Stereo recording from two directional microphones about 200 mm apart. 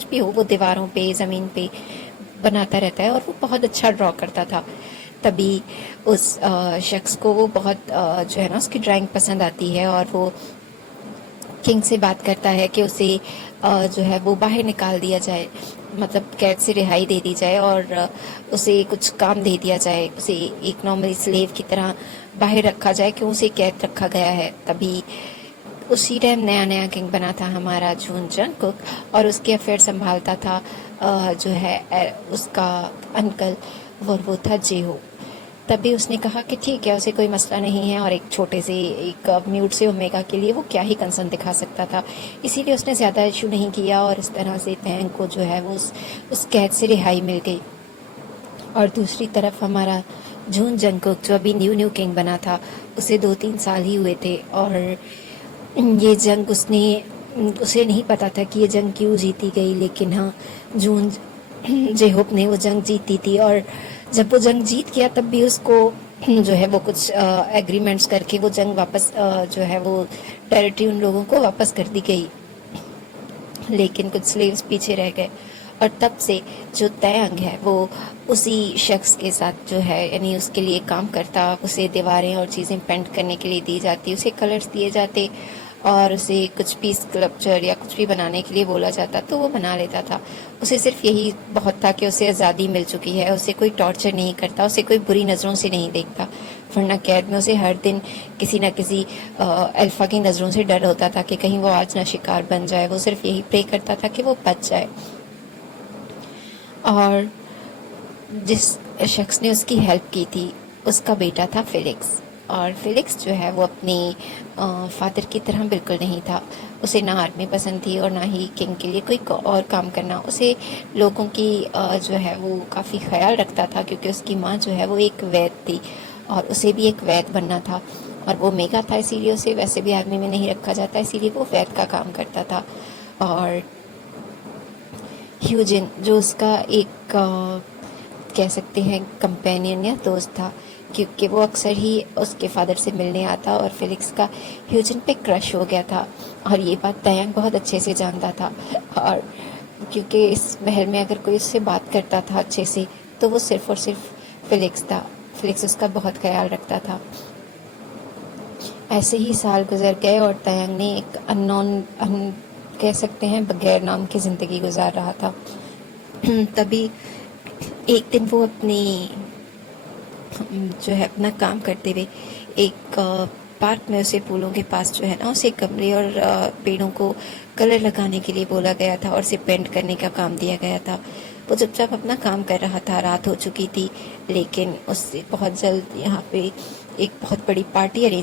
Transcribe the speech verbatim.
भी हो वो दीवारों पे ज़मीन पे बनाता रहता है और वो बहुत अच्छा ड्रॉ करता था। तभी उस शख्स को वो बहुत जो है ना उसकी ड्राइंग पसंद आती है और वो किंग से बात करता है कि उसे जो है वो बाहर निकाल दिया जाए, मतलब कैद से रिहाई दे दी जाए और उसे कुछ काम दे दिया जाए, उसे एक नॉर्मल स्लेव की तरह बाहर रखा जाए, क्यों उसे कैद रखा गया है। तभी उसी टाइम नया नया किंग बना था हमारा जून जंगकुक और उसके अफेयर संभालता था जो है उसका अंकल और वो था जेहो। तभी उसने कहा कि ठीक है, उसे कोई मसला नहीं है और एक छोटे से एक म्यूट से ओमेगा के लिए वो क्या ही कंसर्न दिखा सकता था, इसीलिए उसने ज़्यादा इशू नहीं किया और इस तरह से तैंग को जो है वो उस, उस कैद से रिहाई मिल गई। और दूसरी तरफ हमारा जून जंगकुक जो अभी न्यू न्यू किंग बना था, उसे दो तीन साल ही हुए थे और ये जंग उसने उसे नहीं पता था कि ये जंग क्यों जीती गई, लेकिन हाँ जून जेहोप ने वो जंग जीती थी और जब वो जंग जीत गया तब भी उसको जो है वो कुछ एग्रीमेंट्स करके वो जंग वापस आ, जो है वो टेरिटरी उन लोगों को वापस कर दी गई, लेकिन कुछ स्लेव्स पीछे रह गए। और तब से जो तैंग है वो उसी शख्स के साथ जो है यानी उसके लिए काम करता, उसे दीवारें और चीज़ें पेंट करने के लिए दी जाती, उसे कलर्स दिए जाते और उसे कुछ भी स्कल्पचर या कुछ भी बनाने के लिए बोला जाता तो वो बना लेता था। उसे सिर्फ यही बहुत था कि उसे आज़ादी मिल चुकी है, उसे कोई टॉर्चर नहीं करता, उसे कोई बुरी नज़रों से नहीं देखता, वरना कैद में उसे हर दिन किसी न किसी अल्फ़ा की नज़रों से डर होता था कि कहीं वो आज ना शिकार बन जाए। वो सिर्फ यही प्रे करता था कि वो बच जाए। और जिस शख्स ने उसकी हेल्प की थी उसका बेटा था फिलिक्स, और फिलिक्स जो है वो अपनी फादर की तरह बिल्कुल नहीं था। उसे ना आर्मी पसंद थी और ना ही किंग के लिए कोई और काम करना। उसे लोगों की जो है वो काफ़ी ख्याल रखता था क्योंकि उसकी माँ जो है वो एक वैद थी और उसे भी एक वैद बनना था और वो मेगा था, इसीलिए उसे वैसे भी आर्मी में नहीं रखा जाता, इसीलिए वो वैद का काम करता था। और ह्यूजिन जो उसका एक आ, कह सकते हैं कंपेनियन या दोस्त था, क्योंकि वो अक्सर ही उसके फादर से मिलने आता और फिलिक्स का ह्यूजिन पे क्रश हो गया था और ये बात तैंग बहुत अच्छे से जानता था। और क्योंकि इस महल में अगर कोई उससे बात करता था अच्छे से तो वो सिर्फ और सिर्फ फिलिक्स था। फिलिक्स उसका बहुत ख्याल रखता था। ऐसे ही साल गुजर गए और तैंग ने एक अननोन अन कह सकते हैं बगैर नाम की ज़िंदगी गुजार रहा था। तभी एक दिन वो अपनी जो है अपना काम करते हुए एक पार्क में उसे फूलों के पास जो है ना उसे गमले और पेड़ों को कलर लगाने के लिए बोला गया था और उसे पेंट करने का काम दिया गया था। वो चुपचाप अपना काम कर रहा था। रात हो चुकी थी, लेकिन उससे बहुत जल्द यहाँ पे एक बहुत बड़ी पार्टी अरेंज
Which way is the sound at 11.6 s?
40° left (ahead or behind).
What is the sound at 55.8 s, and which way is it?
A woman's voice, 45° left (ahead or behind).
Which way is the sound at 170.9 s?
45° left (ahead or behind).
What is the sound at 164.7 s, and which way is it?
A woman's voice, 35° left (ahead or behind).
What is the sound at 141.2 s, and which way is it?
A woman's voice, 40° left (ahead or behind).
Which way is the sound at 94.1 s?
40° left (ahead or behind).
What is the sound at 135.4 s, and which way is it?
A woman's voice, 35° left (ahead or behind).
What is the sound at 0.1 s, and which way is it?
A woman's voice, 40° left (ahead or behind).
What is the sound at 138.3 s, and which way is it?
A woman's voice, 40° left (ahead or behind).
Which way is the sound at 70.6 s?
40° left (ahead or behind).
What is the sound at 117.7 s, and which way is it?
A woman's voice, 40° left (ahead or behind).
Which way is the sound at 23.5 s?
40° left (ahead or behind).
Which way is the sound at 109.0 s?
40° left (ahead or behind).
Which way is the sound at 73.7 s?
40° left (ahead or behind).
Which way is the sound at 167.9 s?
45° left (ahead or behind).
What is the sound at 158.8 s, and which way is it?
A woman's voice, 35° left (ahead or behind).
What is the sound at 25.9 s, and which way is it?
A woman's voice, 40° left (ahead or behind).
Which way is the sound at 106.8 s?
35° left (ahead or behind).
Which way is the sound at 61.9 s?
40° left (ahead or behind).